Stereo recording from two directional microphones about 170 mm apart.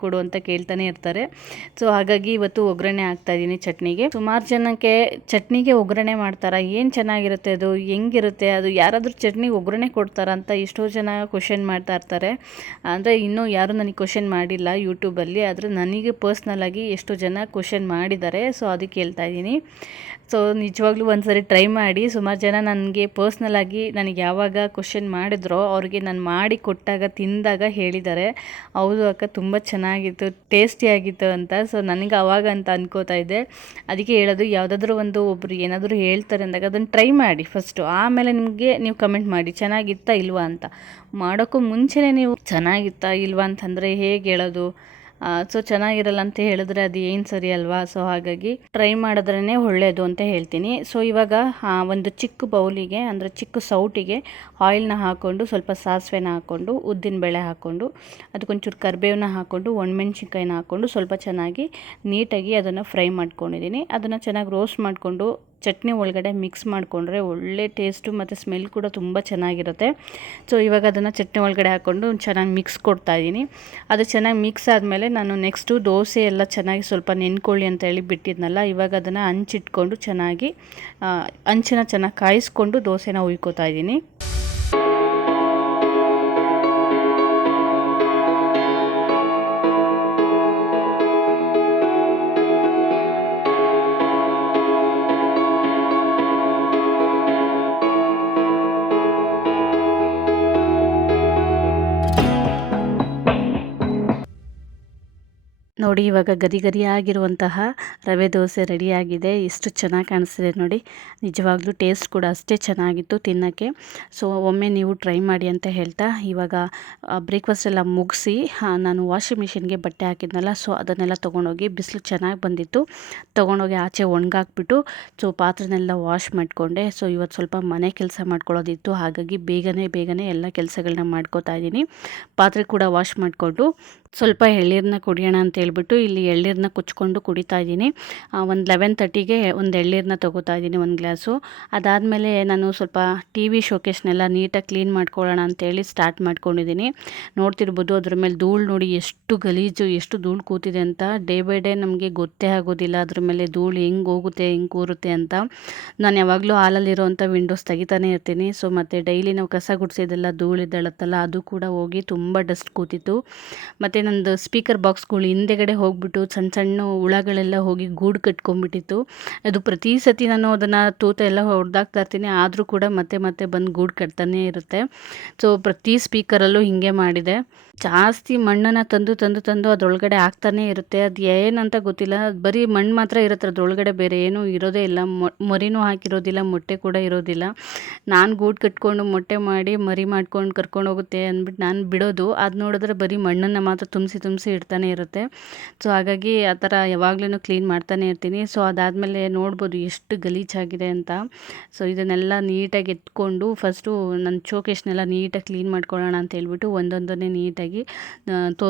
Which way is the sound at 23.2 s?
10° right (ahead or behind).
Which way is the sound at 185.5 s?
25° right (ahead or behind).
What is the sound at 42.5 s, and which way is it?
Speech, 20° right (ahead or behind).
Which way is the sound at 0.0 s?
5° right (ahead or behind).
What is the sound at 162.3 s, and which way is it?
Speech, 25° right (ahead or behind).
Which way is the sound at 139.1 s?
30° right (ahead or behind).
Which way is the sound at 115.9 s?
25° right (ahead or behind).